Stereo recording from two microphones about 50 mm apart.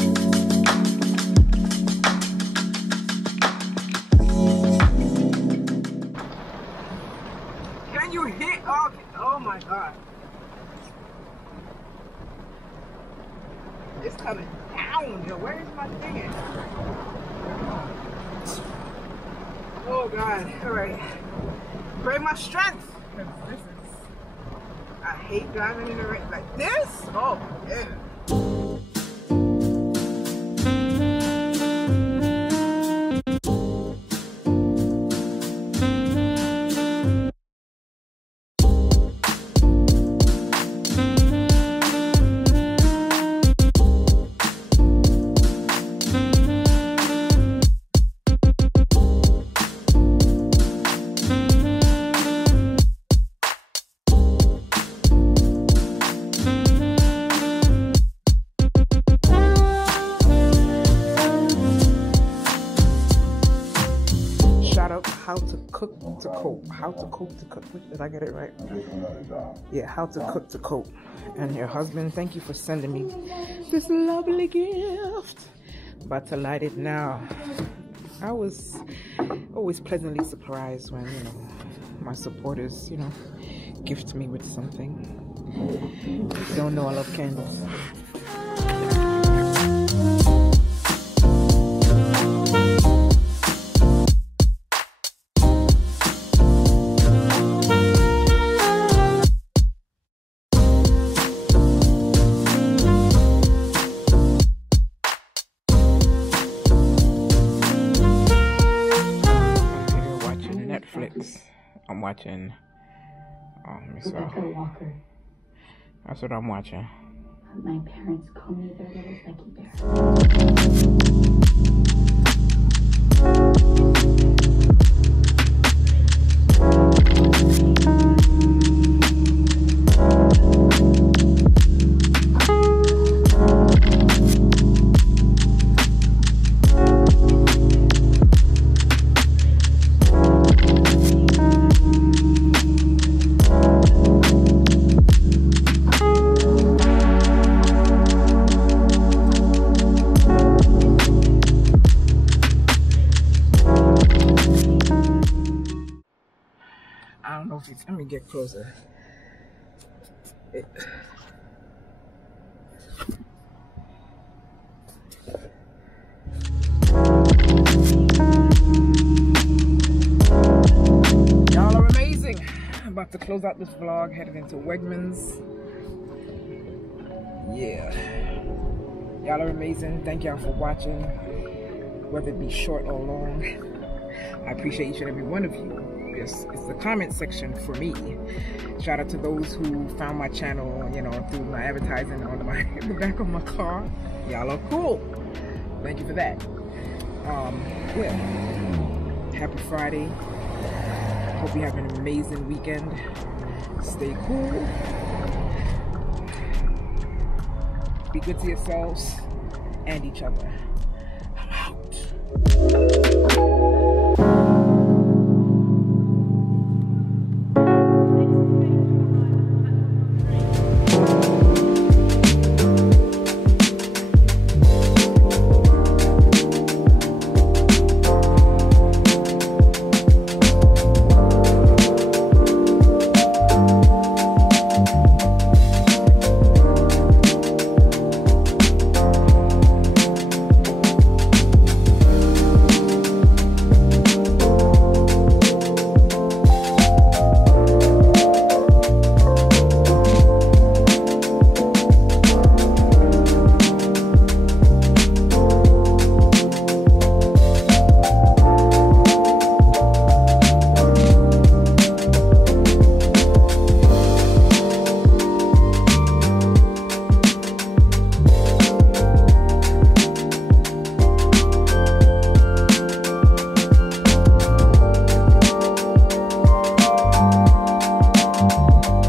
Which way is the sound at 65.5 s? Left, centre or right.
Right.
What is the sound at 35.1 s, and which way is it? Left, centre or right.
Saxophone, centre.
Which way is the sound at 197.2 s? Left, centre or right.
Right.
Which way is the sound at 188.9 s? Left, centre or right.
Centre.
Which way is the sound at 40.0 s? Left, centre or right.
Centre.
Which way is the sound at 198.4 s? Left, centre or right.
Centre.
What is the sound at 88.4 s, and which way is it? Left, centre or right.
Music, centre.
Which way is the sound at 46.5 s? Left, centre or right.
Centre.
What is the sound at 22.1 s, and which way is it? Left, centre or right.
Vehicle, centre.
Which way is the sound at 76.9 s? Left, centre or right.
Right.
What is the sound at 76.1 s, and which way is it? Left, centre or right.
Speech, right.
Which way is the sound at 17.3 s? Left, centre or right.
Left.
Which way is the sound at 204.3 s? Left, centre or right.
Centre.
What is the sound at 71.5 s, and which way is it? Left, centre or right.
Music, right.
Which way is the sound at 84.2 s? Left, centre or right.
Right.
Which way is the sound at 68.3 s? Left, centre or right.
Right.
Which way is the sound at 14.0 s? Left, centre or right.
Centre.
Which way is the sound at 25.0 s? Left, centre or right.
Centre.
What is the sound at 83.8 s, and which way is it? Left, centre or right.
Music, right.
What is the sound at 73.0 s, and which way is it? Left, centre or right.
Music, right.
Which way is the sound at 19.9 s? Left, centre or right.
Centre.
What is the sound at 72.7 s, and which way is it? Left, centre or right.
Speech, centre.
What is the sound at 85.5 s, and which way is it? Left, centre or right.
Speech, centre.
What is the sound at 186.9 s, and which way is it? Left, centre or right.
Speech, centre.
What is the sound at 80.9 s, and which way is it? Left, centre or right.
Speech, right.